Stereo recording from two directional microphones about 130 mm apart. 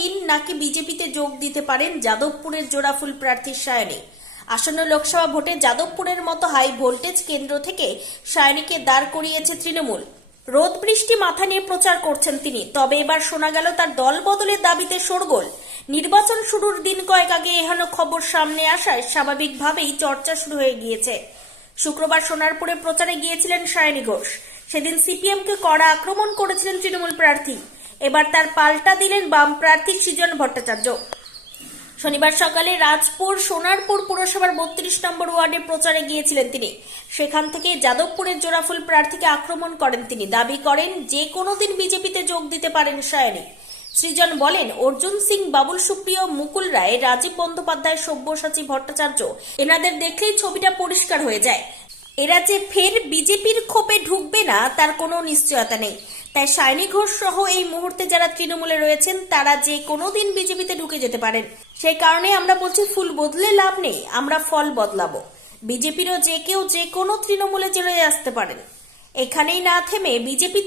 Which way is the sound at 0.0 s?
25° left (ahead or behind).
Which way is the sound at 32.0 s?
15° left (ahead or behind).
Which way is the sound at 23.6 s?
15° left (ahead or behind).